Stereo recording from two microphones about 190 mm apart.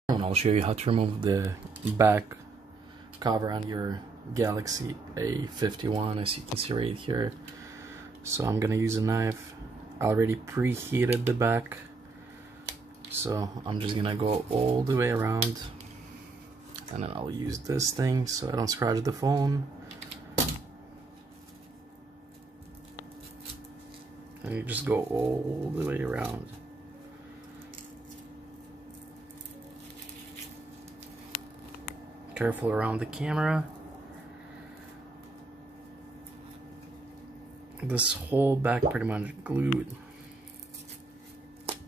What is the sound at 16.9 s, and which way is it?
Speech, 30° right (ahead or behind).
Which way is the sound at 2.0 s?
10° right (ahead or behind).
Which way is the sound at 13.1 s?
15° right (ahead or behind).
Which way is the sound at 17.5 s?
15° right (ahead or behind).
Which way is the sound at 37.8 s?
5° right (ahead or behind).